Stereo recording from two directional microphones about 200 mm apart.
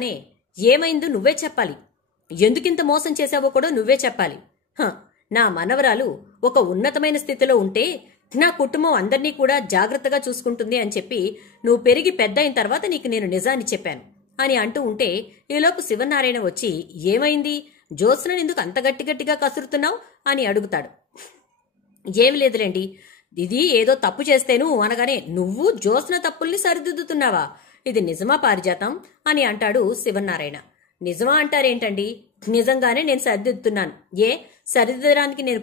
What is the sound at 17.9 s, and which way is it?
A woman's voice, 50° left (ahead or behind).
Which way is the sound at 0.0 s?
50° left (ahead or behind).